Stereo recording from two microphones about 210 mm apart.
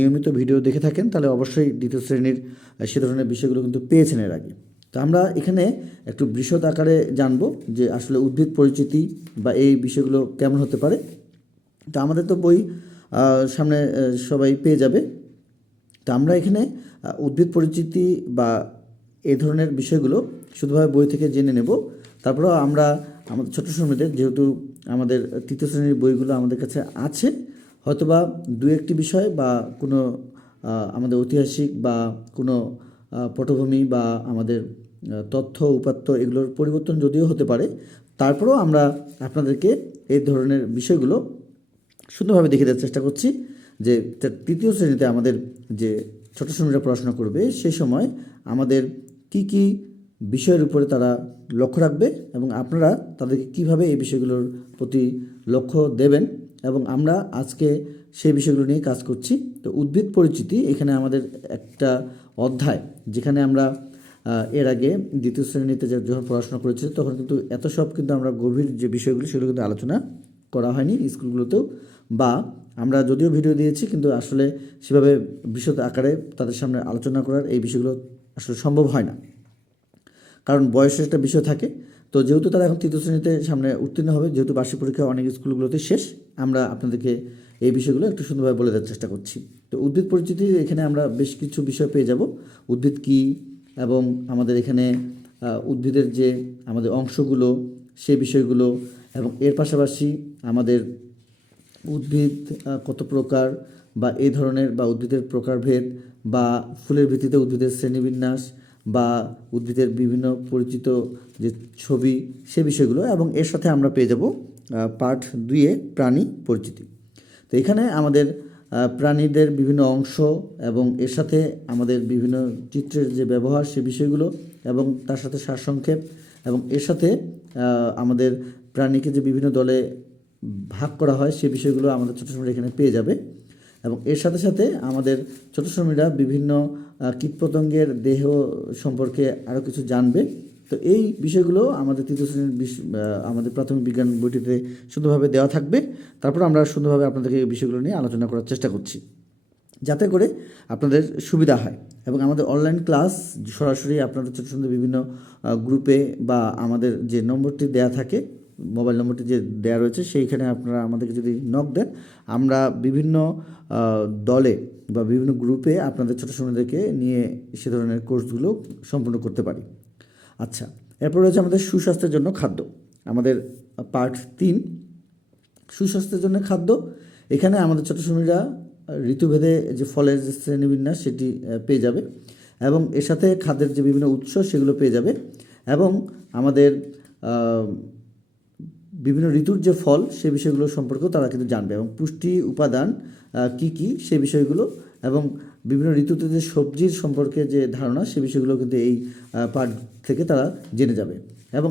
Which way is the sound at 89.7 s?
20° left (ahead or behind).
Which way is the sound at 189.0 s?
15° left (ahead or behind).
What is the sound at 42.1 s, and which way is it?
A man's voice, 5° left (ahead or behind).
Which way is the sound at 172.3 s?
10° right (ahead or behind).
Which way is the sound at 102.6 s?
20° left (ahead or behind).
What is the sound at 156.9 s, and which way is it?
Speech, 15° left (ahead or behind).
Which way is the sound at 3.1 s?
20° left (ahead or behind).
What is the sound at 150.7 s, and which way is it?
A man's voice, centre (ahead or behind).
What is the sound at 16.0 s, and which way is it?
Speech, 15° left (ahead or behind).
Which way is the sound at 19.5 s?
20° left (ahead or behind).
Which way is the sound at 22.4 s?
15° left (ahead or behind).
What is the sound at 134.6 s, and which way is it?
A man's voice, 15° left (ahead or behind).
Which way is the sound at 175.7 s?
20° left (ahead or behind).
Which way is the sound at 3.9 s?
10° left (ahead or behind).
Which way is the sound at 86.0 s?
20° left (ahead or behind).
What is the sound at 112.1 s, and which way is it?
Speech, 15° left (ahead or behind).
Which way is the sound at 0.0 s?
5° left (ahead or behind).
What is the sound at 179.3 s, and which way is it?
Speech, 20° left (ahead or behind).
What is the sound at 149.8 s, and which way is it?
Speech, 15° left (ahead or behind).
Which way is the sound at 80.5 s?
15° left (ahead or behind).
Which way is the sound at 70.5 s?
20° left (ahead or behind).